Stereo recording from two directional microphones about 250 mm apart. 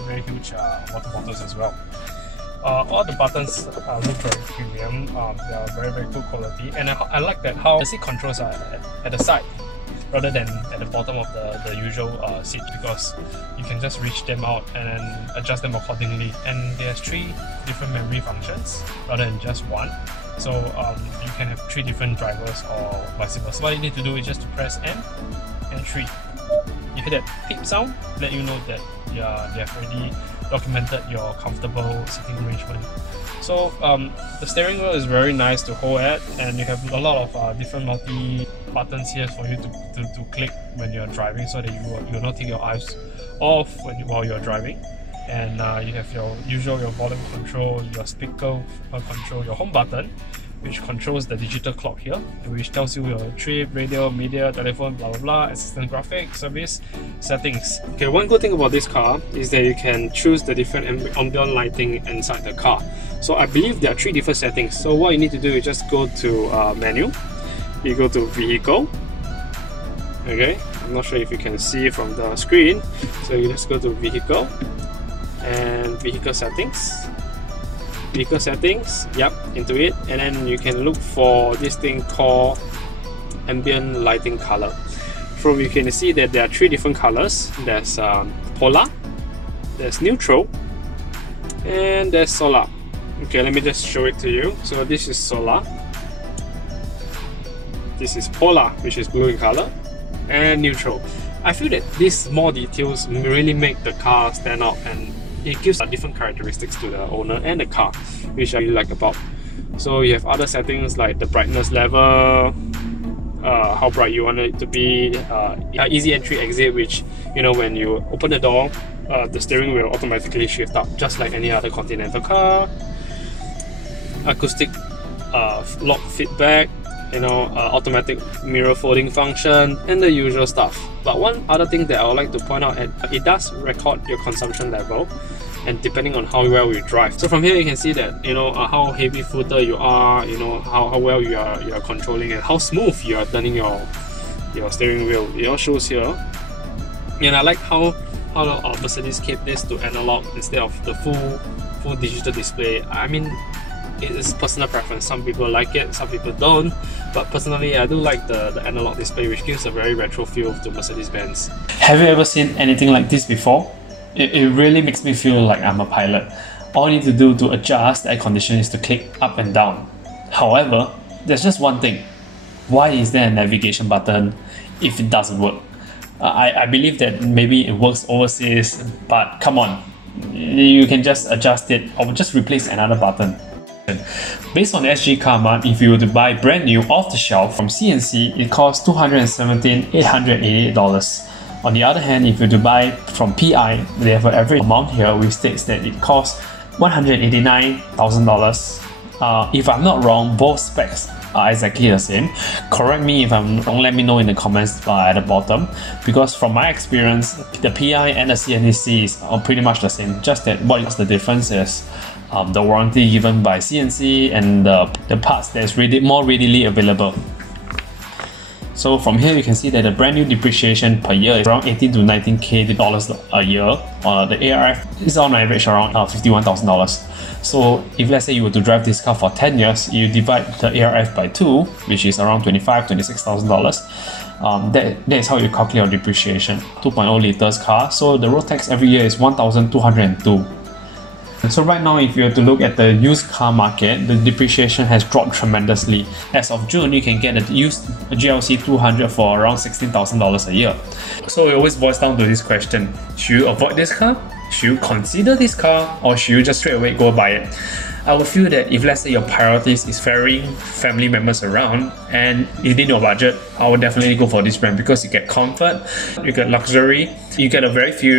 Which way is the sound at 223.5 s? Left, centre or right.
Left.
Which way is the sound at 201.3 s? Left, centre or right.
Centre.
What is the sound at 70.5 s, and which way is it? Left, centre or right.
Speech, left.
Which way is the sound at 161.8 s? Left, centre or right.
Left.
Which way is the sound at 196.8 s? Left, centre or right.
Centre.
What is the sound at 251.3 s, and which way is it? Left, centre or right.
Speech, left.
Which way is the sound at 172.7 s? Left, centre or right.
Left.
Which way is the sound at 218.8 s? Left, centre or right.
Centre.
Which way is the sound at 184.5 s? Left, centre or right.
Left.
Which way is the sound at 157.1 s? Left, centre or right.
Left.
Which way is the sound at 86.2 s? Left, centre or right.
Left.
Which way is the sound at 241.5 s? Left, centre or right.
Centre.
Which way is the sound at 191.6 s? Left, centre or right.
Centre.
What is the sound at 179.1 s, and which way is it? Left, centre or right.
Speech, left.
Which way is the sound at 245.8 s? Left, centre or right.
Left.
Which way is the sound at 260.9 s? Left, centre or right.
Left.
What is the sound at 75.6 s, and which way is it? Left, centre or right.
Speech, left.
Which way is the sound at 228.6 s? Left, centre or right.
Centre.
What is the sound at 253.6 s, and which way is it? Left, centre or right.
Speech, left.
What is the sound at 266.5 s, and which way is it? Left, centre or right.
Speech, left.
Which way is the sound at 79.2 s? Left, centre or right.
Left.